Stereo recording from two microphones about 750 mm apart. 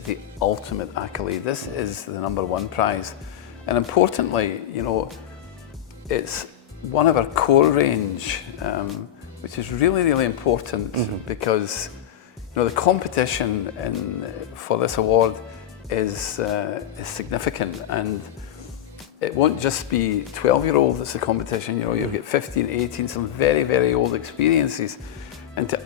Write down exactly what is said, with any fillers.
the ultimate accolade. This is the number one prize. And importantly, you know, it's one of our core range, um, which is really, really important mm-hmm. because, you know, the competition in, for this award is, uh, is significant, and it won't just be twelve year old that's the competition. You know, you'll get fifteen, eighteen, some very, very old experiences. And to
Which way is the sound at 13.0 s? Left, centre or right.
Left.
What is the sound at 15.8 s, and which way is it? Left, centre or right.
Speech, left.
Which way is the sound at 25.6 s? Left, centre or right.
Left.